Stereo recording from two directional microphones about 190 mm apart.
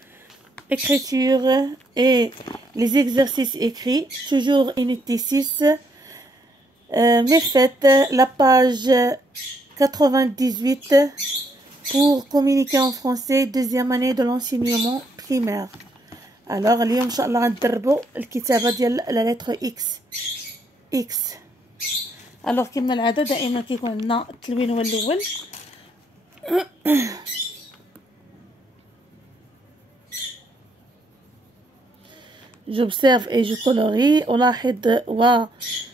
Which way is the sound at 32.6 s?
25° right (ahead or behind).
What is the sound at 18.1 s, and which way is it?
Speech, 10° right (ahead or behind).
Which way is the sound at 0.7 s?
10° right (ahead or behind).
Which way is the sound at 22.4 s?
15° left (ahead or behind).